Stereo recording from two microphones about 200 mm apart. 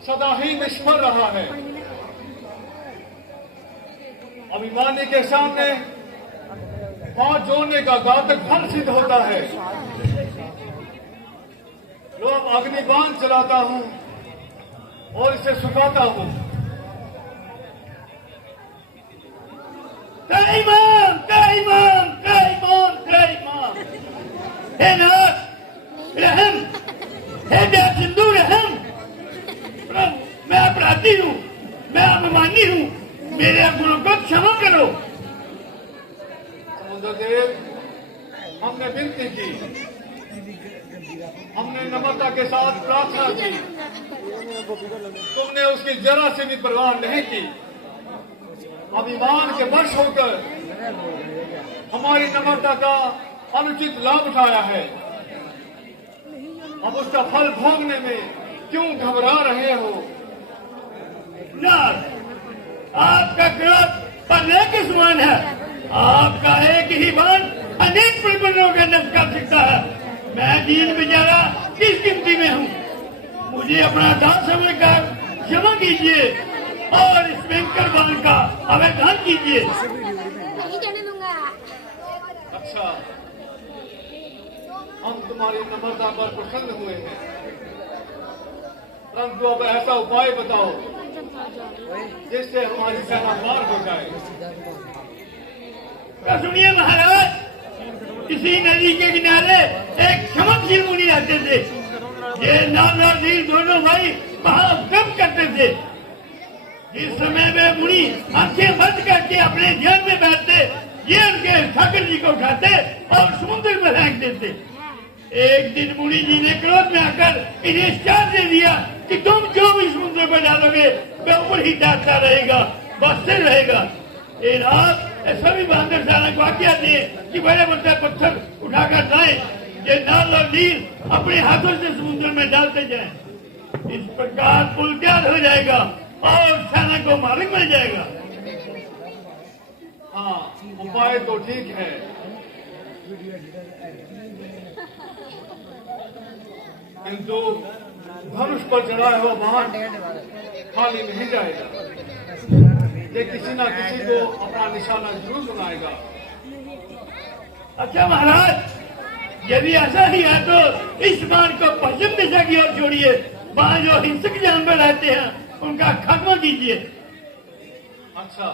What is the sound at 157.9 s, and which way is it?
A man's voice, 45° right (ahead or behind).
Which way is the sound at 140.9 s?
45° right (ahead or behind).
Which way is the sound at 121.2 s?
45° right (ahead or behind).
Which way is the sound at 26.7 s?
20° right (ahead or behind).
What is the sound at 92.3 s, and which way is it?
A man's voice, 45° right (ahead or behind).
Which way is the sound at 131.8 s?
45° right (ahead or behind).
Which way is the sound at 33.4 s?
45° right (ahead or behind).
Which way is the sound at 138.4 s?
55° left (ahead or behind).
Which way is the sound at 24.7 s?
45° right (ahead or behind).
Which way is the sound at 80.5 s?
20° right (ahead or behind).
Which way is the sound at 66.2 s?
45° right (ahead or behind).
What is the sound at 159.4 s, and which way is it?
A man's voice, 45° right (ahead or behind).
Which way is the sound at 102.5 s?
45° right (ahead or behind).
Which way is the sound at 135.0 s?
45° right (ahead or behind).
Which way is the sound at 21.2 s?
45° right (ahead or behind).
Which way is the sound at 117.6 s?
40° right (ahead or behind).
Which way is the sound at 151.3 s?
45° right (ahead or behind).